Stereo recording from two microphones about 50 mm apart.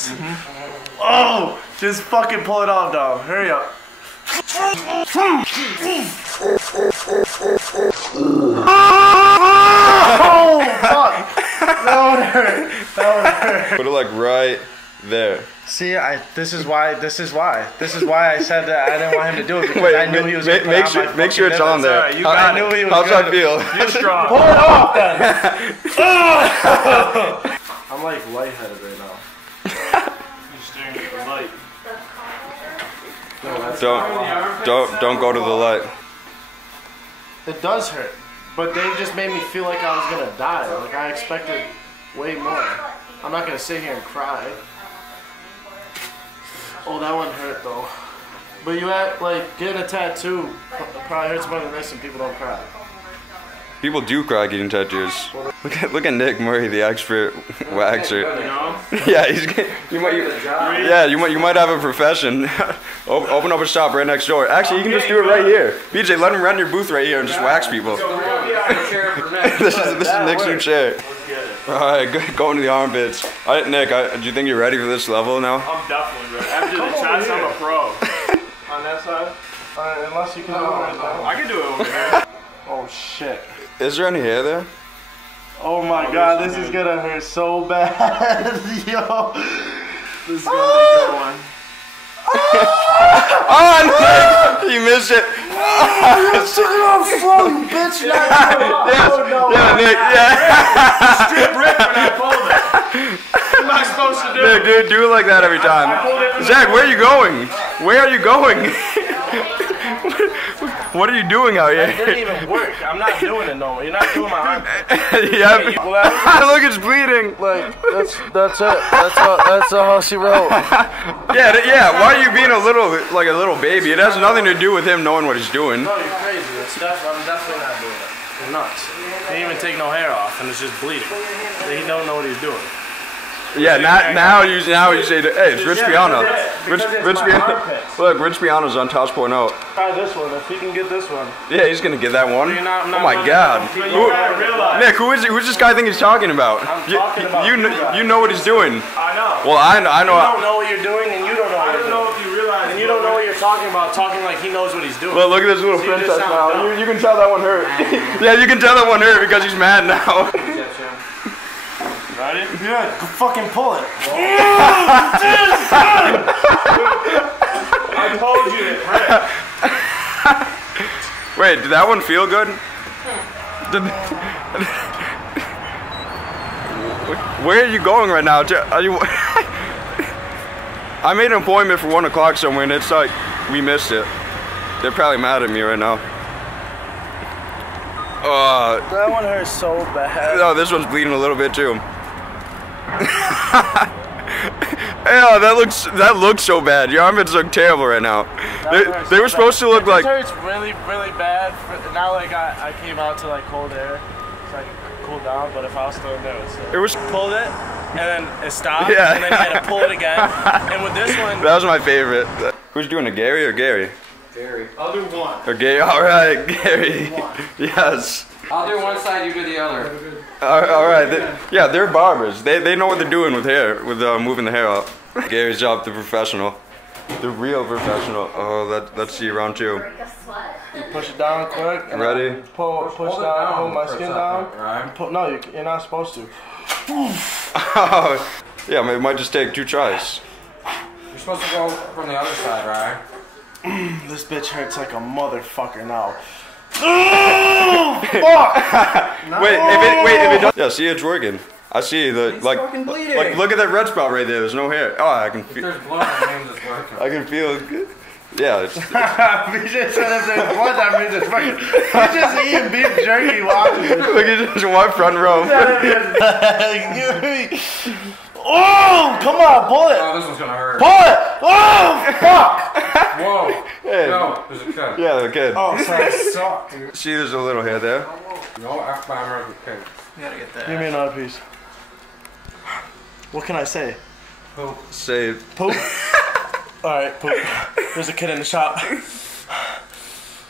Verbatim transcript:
Mm-hmm. Oh! Just fucking pull it off, dog. Hurry up. Oh, fuck! That would hurt. That would hurt. Put it like right there. See, I. This is why. This is why. This is why I said that I didn't want him to do it because Wait, I knew he was. Make, make sure. Make sure it's limits. on there. Right, you I, I knew he was. How should I feel? You're strong. Pull it off, then. I'm like lightheaded right now. You're staring at the light. No, that's don't. Don't. Don't go to the light. It does hurt, but they just made me feel like I was gonna die. Like I expected way more. I'm not gonna sit here and cry. Oh, that one hurt though. But you act like getting a tattoo probably hurts more than this, and people don't cry. People do cry getting tattoos. Look at look at Nick Murray, the expert waxer. Yeah, he's you might you, yeah you might you might have a profession. Open up a shop right next door. Actually, you can just do it right here. B J, let him run your booth right here and just wax people. This is this is Nick's new chair. All right, go, go into the armpits. I, Nick, I, do you think you're ready for this level now? I'm definitely ready. After the chest, I'm a pro. On that side? All right, unless you can do it right now. I can do it over here. Oh shit. Is there any hair there? Oh my oh, god, this is good. gonna hurt so bad. Yo. This is gonna oh. be a good one. Oh, Nick! You missed it. You're sucking off slow, you bitch. Yes. Oh, no. Yeah, Nick. Yeah. Strip rip when I pulled it. What am I supposed to do? Nick, dude, do it like that every time. I, I Zach, where are you going? Where are you going? What are you doing out here? It didn't even work. I'm not doing it no more. You're not doing my arm. Yeah. Look, it's bleeding. Like that's that's it. That's all, that's all she wrote. Yeah, yeah. Why are you being a little like a little baby? It has nothing to do with him knowing what he's doing. No, you're crazy. It's def I'm definitely not doing it. You're nuts. He didn't even take no hair off, and it's just bleeding. He don't know what he's doing. Yeah, now, now you now you say, hey, it's Rich yeah, Piano. Rich, Rich Piano. Look, Rich Piano's on Tosh point oh. Try this one. If he can get this one. Yeah, he's gonna get that one. Not, not oh my God. Who, Nick, who is who's this guy think he's talking about? I'm you, talking about you. You, you know what he's doing. I know. Well, I I know. You don't know what you're doing, and you don't know. I don't know if you realize. And you don't know what you're talking about. Talking like he knows what he's doing. Well, look at this little so princess now. You, you can tell that one hurt. Yeah, you can tell that one hurt because he's mad now. Ready? Yeah, fucking pull it. I told you it hurt. Wait, did that one feel good? Where are you going right now? Are you? I made an appointment for one o'clock somewhere, and it's like we missed it. They're probably mad at me right now. Uh, that one hurts so bad. No, this one's bleeding a little bit too. Yeah, that looks that looks so bad. Your armpits look terrible right now. They, they were so supposed bad. to look like. It hurts really, really bad. For, now, like I, I came out to like cold air, so I could cool down. But if I was still in there, it was. Still, it was pulled it, and then it stopped, yeah. and then you had to pull it again. And with this one, that was my favorite. Who's doing it, Gary or Gary? Gary. I'll do one. Or Gary. All right, Gary. Yes. I'll do one side, you do the other. Uh, all right. They, yeah, they're barbers. They they know what they're doing with hair, with uh, moving the hair up. Gary's job, the professional, the real professional. Oh, let let's see round two. You push it down quick. And Ready? Pull, push hold down, down, hold my skin down. Right. You pull, no, you, you're not supposed to. Oh, yeah, it might just take two tries. You're supposed to go from the other side, right? This bitch hurts like a motherfucker now. Fuck! No. Wait, if it wait if it does. Yeah, see, it's working. I see the it's like like look at that red spot right there. There's no hair. Oh, I can feel. There's blood. That means it's working. I can feel it. Good. Yeah. It's, it's B J said if there's blood, that means it's fucking. He's just eating beef jerky watching this. Look at just one front row. Oh, come on, pull it. Oh, this one's gonna hurt. Pull it. Oh, fuck. Whoa. Hey. No, there's a kid. Yeah, there's a kid. Oh, sorry, it sucked, dude. See, there's a little hair there. No F-bomber of the kid. You gotta get that. Give me another piece. What can I say? Poop. Say poop. Alright, poop. There's a kid in the shop.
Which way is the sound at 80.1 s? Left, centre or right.
Centre.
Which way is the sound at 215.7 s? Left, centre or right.
Right.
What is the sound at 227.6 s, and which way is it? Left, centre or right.
Speech, centre.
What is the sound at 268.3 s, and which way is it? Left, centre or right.
Speech, right.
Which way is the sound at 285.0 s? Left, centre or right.
Centre.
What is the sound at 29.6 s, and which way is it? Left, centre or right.
Cough, centre.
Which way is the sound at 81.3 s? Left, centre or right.
Right.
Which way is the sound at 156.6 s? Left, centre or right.
Centre.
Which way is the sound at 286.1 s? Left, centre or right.
Centre.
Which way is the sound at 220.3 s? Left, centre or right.
Right.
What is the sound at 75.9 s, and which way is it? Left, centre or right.
Speech, right.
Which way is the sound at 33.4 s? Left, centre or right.
Centre.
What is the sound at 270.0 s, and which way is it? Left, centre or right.
A man's voice, left.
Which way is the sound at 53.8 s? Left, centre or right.
Centre.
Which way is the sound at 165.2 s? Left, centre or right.
Centre.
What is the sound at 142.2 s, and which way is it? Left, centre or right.
A man's voice, right.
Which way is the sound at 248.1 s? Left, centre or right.
Centre.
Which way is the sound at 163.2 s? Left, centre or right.
Centre.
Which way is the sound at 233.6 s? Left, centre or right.
Right.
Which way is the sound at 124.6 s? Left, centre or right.
Centre.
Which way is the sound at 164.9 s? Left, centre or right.
Centre.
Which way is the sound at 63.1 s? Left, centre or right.
Centre.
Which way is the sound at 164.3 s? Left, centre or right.
Centre.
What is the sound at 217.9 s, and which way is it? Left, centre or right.
Speech, centre.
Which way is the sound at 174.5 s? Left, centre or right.
Centre.